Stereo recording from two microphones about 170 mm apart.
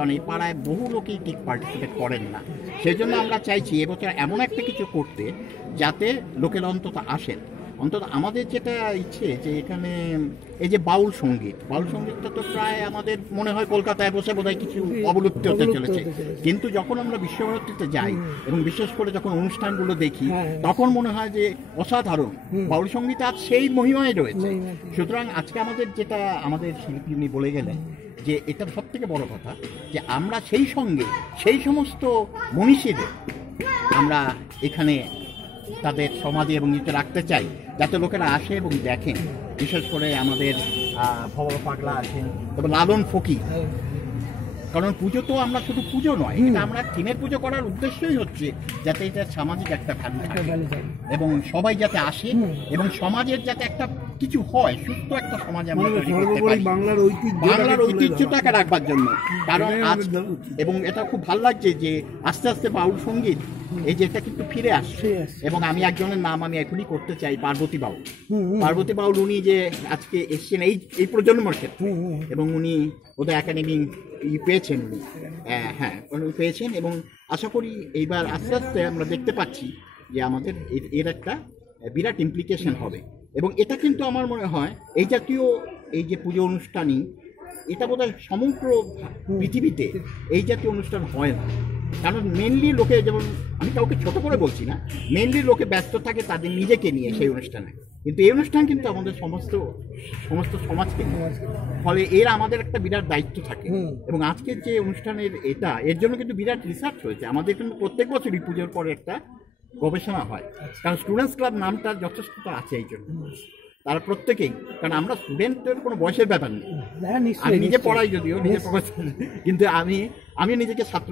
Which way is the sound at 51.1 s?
5° right (ahead or behind).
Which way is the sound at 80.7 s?
10° left (ahead or behind).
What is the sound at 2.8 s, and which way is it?
A man's voice, centre (ahead or behind).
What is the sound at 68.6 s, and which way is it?
Speech, centre (ahead or behind).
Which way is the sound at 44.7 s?
Centre (ahead or behind).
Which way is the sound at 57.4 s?
25° left (ahead or behind).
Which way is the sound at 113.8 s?
5° right (ahead or behind).